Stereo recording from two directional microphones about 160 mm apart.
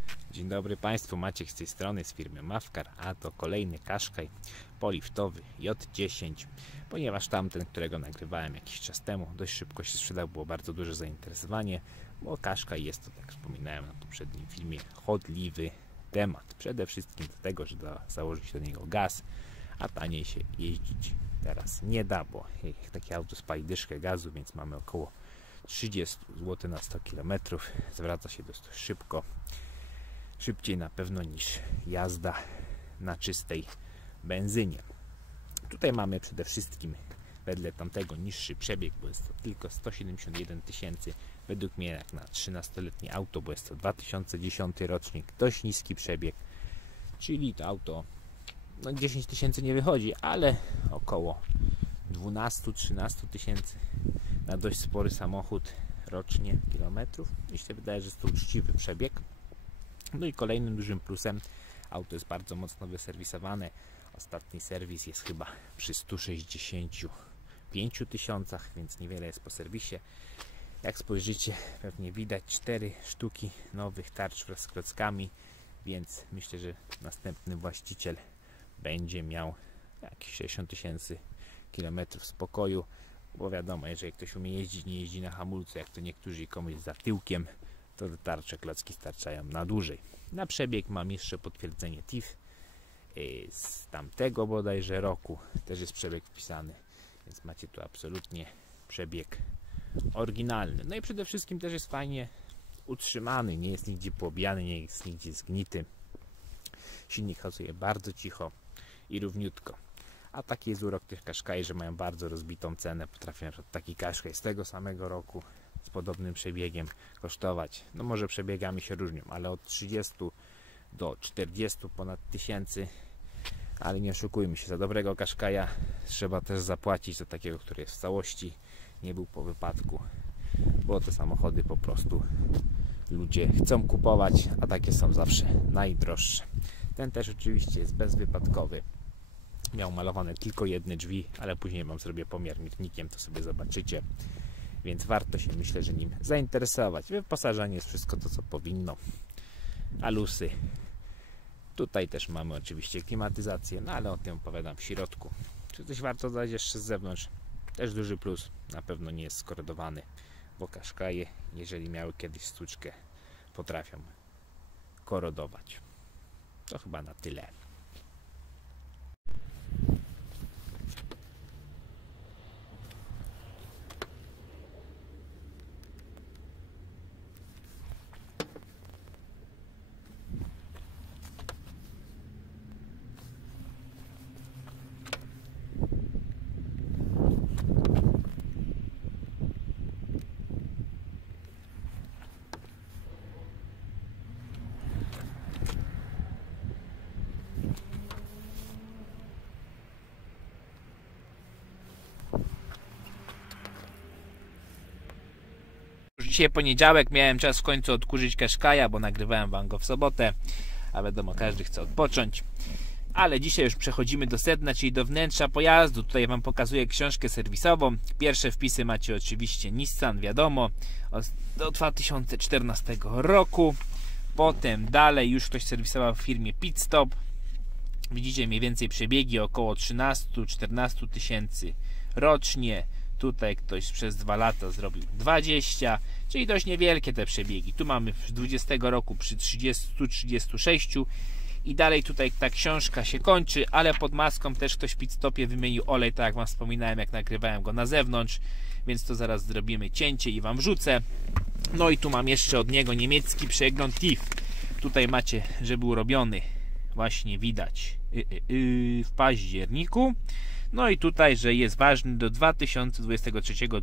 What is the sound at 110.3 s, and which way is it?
Speech, 20° left (ahead or behind).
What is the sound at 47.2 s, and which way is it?
Speech, 30° left (ahead or behind).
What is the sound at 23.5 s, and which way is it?
Speech, 5° left (ahead or behind).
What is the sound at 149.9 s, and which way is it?
Speech, centre (ahead or behind).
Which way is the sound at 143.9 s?
20° left (ahead or behind).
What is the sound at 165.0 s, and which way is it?
Speech, 10° left (ahead or behind).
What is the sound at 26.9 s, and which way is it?
Speech, 15° left (ahead or behind).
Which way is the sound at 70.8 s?
25° left (ahead or behind).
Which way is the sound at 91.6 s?
15° left (ahead or behind).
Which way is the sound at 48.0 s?
30° left (ahead or behind).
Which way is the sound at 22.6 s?
5° right (ahead or behind).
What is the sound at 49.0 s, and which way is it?
Speech, 20° left (ahead or behind).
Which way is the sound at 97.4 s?
15° left (ahead or behind).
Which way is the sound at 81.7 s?
20° left (ahead or behind).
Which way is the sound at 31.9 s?
20° left (ahead or behind).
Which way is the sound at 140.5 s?
10° left (ahead or behind).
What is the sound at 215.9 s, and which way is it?
Speech, centre (ahead or behind).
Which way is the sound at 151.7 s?
5° left (ahead or behind).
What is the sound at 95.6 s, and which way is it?
Speech, 25° left (ahead or behind).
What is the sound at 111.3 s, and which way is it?
Speech, 5° left (ahead or behind).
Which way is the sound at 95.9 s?
25° left (ahead or behind).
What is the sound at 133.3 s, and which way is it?
Speech, 30° left (ahead or behind).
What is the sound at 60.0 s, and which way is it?
Speech, 10° left (ahead or behind).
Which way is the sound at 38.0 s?
Centre (ahead or behind).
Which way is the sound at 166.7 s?
5° right (ahead or behind).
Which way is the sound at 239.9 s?
5° right (ahead or behind).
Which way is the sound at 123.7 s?
20° left (ahead or behind).